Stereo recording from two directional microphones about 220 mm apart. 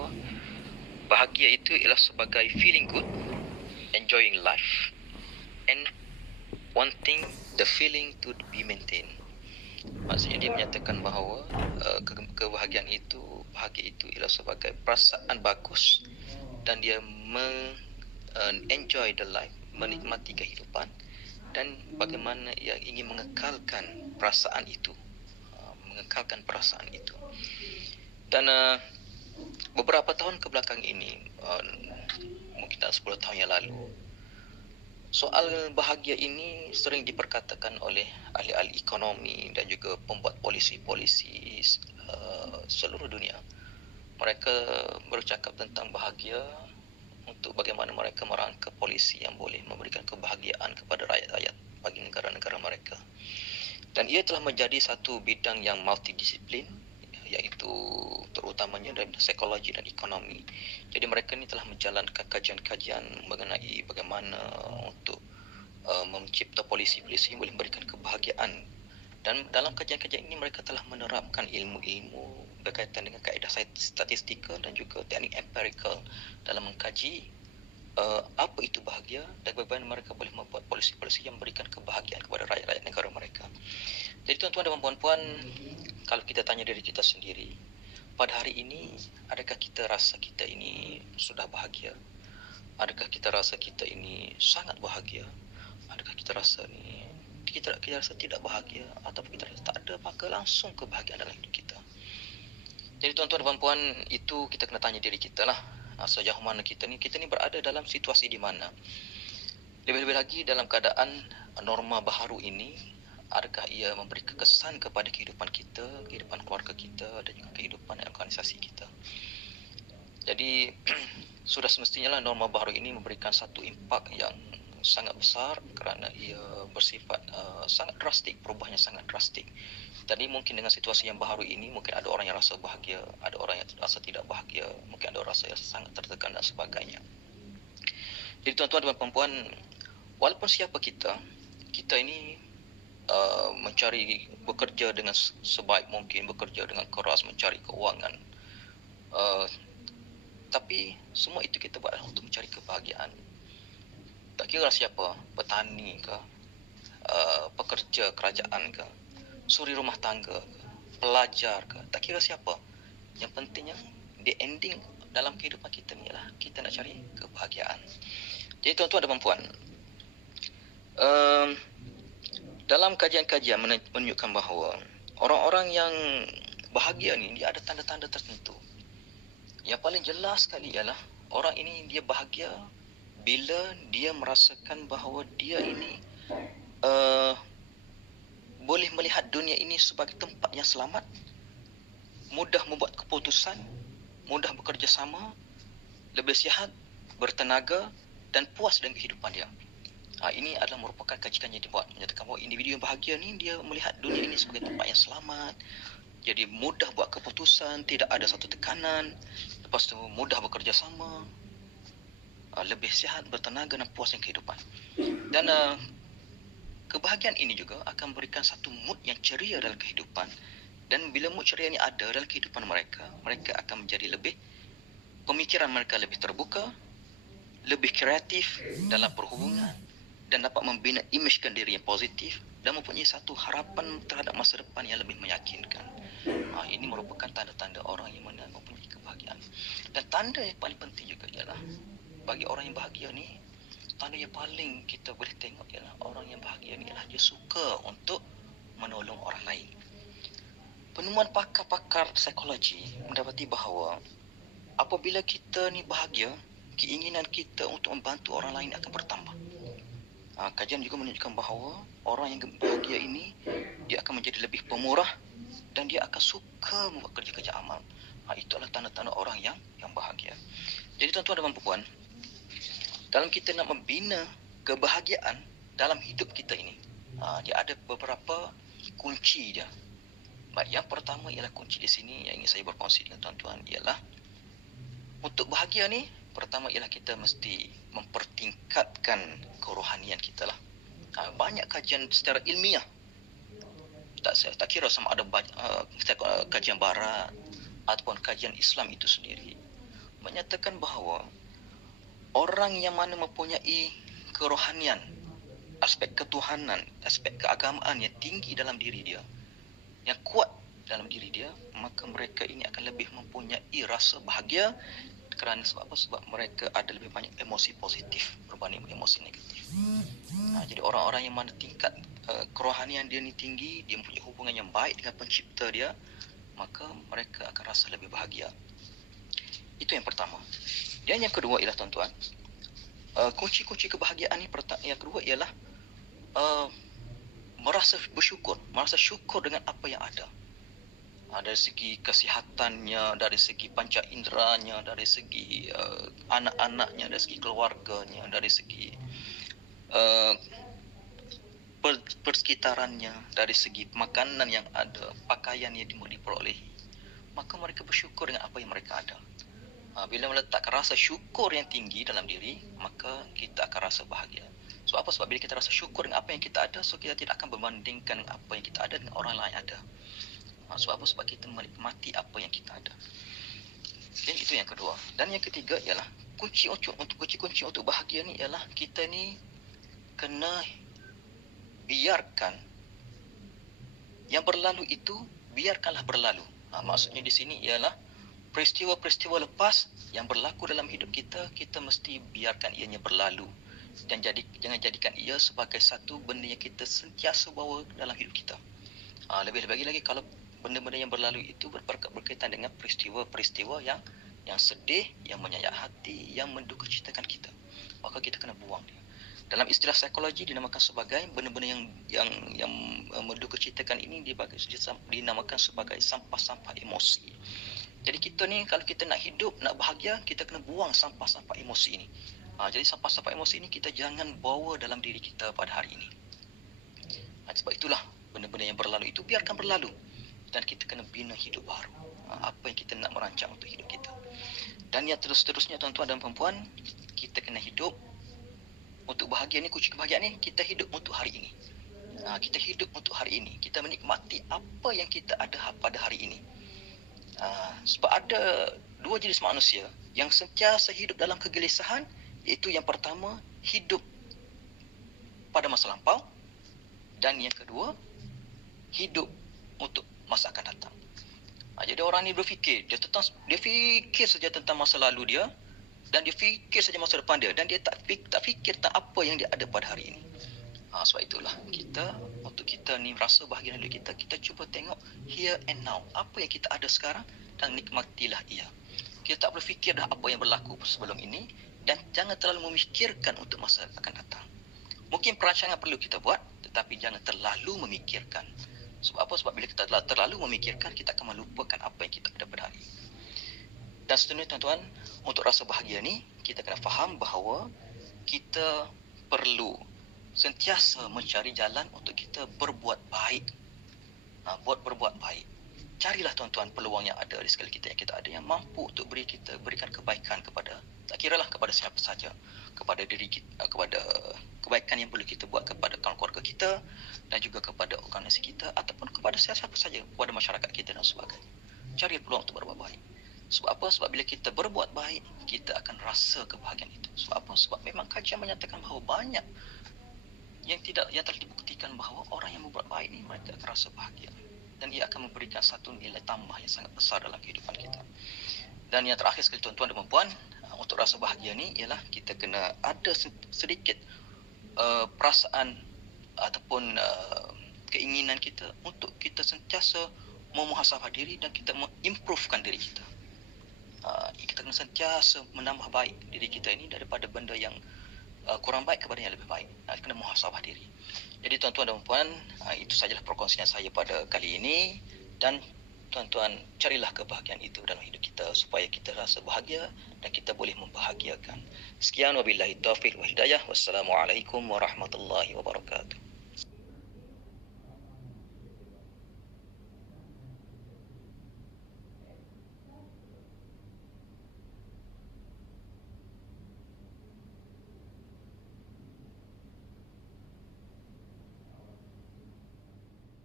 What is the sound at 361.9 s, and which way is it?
Speech, 35° right (ahead or behind).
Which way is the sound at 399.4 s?
35° right (ahead or behind).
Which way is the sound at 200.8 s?
35° right (ahead or behind).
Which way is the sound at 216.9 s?
35° right (ahead or behind).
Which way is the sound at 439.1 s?
35° right (ahead or behind).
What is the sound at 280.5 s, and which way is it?
Speech, 35° right (ahead or behind).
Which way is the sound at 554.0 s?
35° right (ahead or behind).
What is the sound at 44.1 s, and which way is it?
Speech, 35° right (ahead or behind).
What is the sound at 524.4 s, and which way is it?
Speech, 35° right (ahead or behind).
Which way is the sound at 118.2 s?
35° right (ahead or behind).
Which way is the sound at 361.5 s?
60° right (ahead or behind).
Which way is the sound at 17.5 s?
60° right (ahead or behind).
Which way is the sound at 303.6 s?
60° right (ahead or behind).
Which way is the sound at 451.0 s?
35° right (ahead or behind).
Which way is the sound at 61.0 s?
40° right (ahead or behind).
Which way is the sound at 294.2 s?
35° right (ahead or behind).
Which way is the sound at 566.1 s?
35° right (ahead or behind).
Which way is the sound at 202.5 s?
60° right (ahead or behind).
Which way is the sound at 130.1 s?
60° right (ahead or behind).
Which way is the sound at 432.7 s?
60° right (ahead or behind).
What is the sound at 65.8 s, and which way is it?
Speech, 35° right (ahead or behind).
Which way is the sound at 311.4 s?
35° right (ahead or behind).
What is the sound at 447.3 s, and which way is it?
A man's voice, 35° right (ahead or behind).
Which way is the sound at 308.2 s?
60° right (ahead or behind).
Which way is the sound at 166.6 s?
55° right (ahead or behind).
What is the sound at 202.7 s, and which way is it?
Speech, 35° right (ahead or behind).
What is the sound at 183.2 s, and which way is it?
A man's voice, 35° right (ahead or behind).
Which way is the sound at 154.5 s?
35° right (ahead or behind).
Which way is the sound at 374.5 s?
35° right (ahead or behind).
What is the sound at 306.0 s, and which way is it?
Speech, 35° right (ahead or behind).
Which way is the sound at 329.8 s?
35° right (ahead or behind).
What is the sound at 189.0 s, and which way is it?
A man's voice, 35° right (ahead or behind).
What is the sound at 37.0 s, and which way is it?
Speech, 35° right (ahead or behind).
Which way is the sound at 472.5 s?
40° right (ahead or behind).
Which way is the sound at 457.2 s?
35° right (ahead or behind).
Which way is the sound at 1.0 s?
40° right (ahead or behind).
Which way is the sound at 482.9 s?
35° right (ahead or behind).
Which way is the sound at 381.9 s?
35° right (ahead or behind).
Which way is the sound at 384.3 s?
35° right (ahead or behind).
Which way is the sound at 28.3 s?
35° right (ahead or behind).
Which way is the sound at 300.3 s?
35° right (ahead or behind).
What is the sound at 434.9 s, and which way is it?
A man's voice, 35° right (ahead or behind).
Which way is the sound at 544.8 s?
35° right (ahead or behind).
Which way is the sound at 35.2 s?
35° right (ahead or behind).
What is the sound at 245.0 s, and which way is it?
Speech, 35° right (ahead or behind).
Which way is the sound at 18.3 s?
35° right (ahead or behind).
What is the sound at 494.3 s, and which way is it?
Speech, 35° right (ahead or behind).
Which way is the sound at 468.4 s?
60° right (ahead or behind).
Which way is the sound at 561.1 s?
35° right (ahead or behind).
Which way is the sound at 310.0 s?
35° right (ahead or behind).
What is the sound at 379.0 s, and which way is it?
Speech, 60° right (ahead or behind).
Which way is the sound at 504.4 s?
35° right (ahead or behind).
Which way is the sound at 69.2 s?
35° right (ahead or behind).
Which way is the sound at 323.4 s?
60° right (ahead or behind).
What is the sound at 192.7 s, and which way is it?
Speech, 35° right (ahead or behind).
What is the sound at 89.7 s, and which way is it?
Speech, 35° right (ahead or behind).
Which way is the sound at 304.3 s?
35° right (ahead or behind).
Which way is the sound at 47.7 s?
40° right (ahead or behind).